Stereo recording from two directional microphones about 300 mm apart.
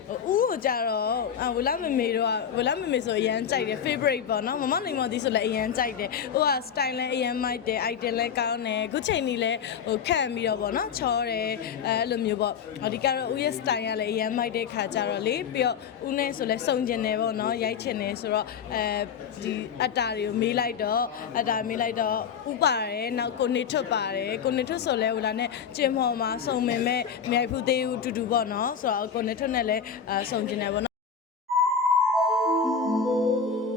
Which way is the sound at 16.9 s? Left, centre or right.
Left.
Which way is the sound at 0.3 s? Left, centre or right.
Left.